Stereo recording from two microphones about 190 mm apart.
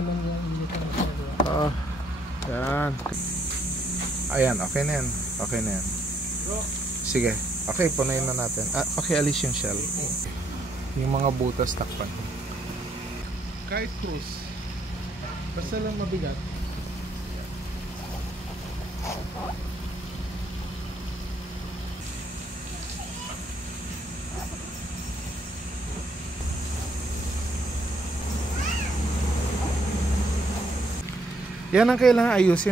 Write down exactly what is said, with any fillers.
Oh, yan. Ayan, okay na yan. Okay na yan. Sige, okay, punayin na natin. Ah, pakialis yung shell. Yung mga butas takpan. Kahit cruise, basta lang mabigat. Yan ang kailangan ayusin.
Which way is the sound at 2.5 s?
10° left (ahead or behind).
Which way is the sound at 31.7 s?
Centre (ahead or behind).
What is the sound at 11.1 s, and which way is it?
Speech, 35° right (ahead or behind).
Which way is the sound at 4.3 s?
5° right (ahead or behind).